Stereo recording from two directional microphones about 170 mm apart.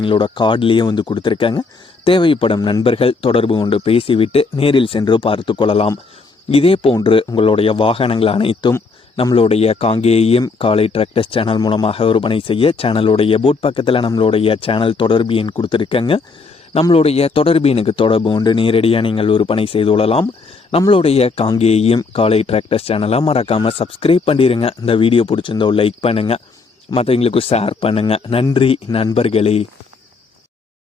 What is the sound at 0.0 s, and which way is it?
Speech, 30° left (ahead or behind).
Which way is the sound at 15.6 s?
30° left (ahead or behind).